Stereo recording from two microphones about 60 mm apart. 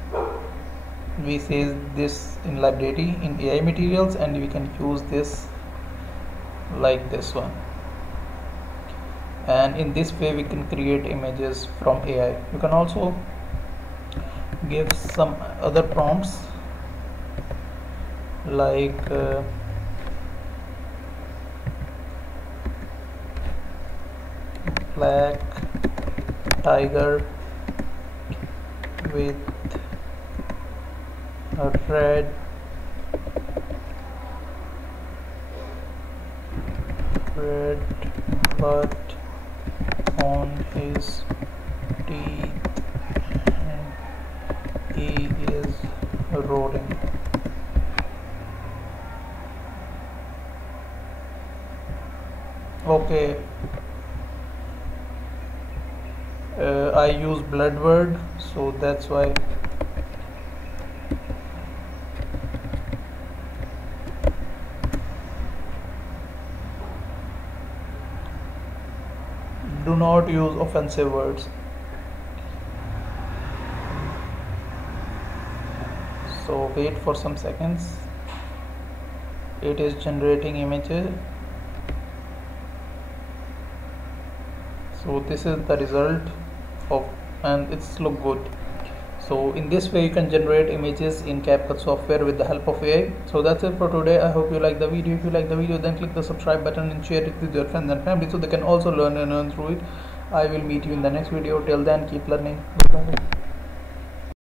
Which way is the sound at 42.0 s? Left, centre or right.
Centre.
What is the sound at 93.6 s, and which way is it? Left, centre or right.
A man's voice, centre.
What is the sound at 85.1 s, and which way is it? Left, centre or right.
A man's voice, centre.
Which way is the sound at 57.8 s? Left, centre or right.
Centre.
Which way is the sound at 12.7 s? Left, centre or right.
Centre.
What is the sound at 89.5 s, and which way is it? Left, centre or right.
Speech, centre.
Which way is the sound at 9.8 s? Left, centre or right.
Centre.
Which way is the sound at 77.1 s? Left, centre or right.
Right.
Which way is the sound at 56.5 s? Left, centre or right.
Centre.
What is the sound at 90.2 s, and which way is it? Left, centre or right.
A man's voice, centre.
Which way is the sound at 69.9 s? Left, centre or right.
Centre.